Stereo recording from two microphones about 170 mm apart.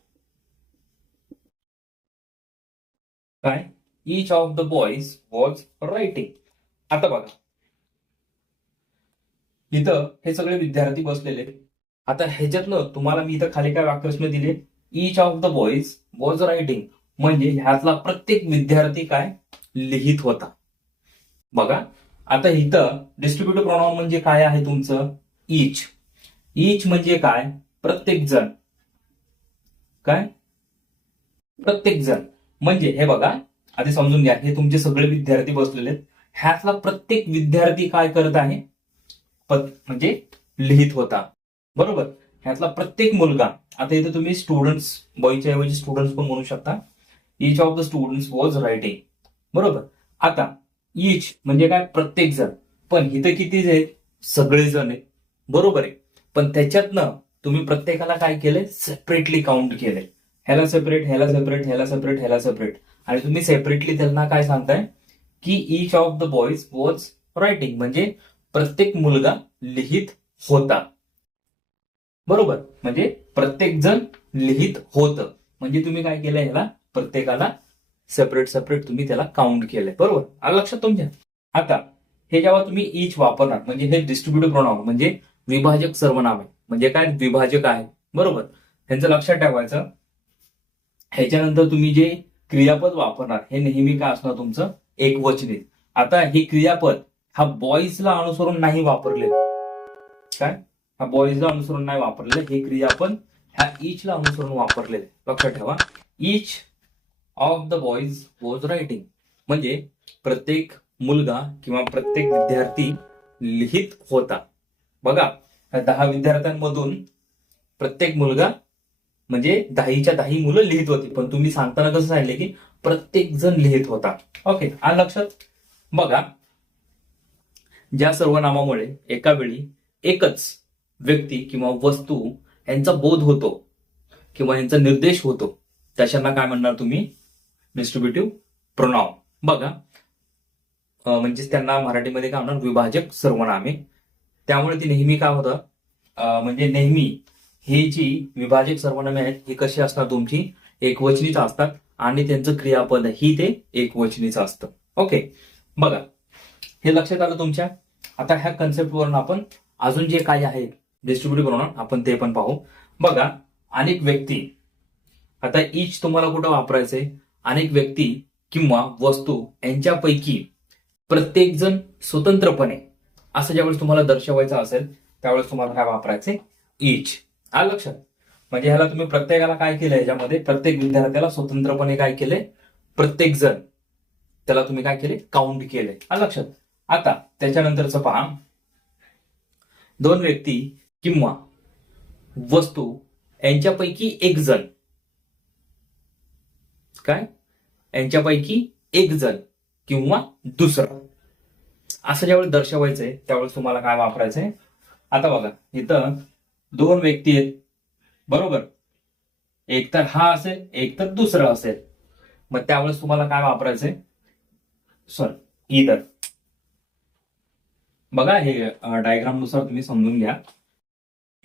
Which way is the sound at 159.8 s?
20° right (ahead or behind).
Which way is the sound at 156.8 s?
30° right (ahead or behind).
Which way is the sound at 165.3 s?
15° right (ahead or behind).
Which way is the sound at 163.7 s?
15° right (ahead or behind).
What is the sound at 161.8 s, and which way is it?
Speech, 15° right (ahead or behind).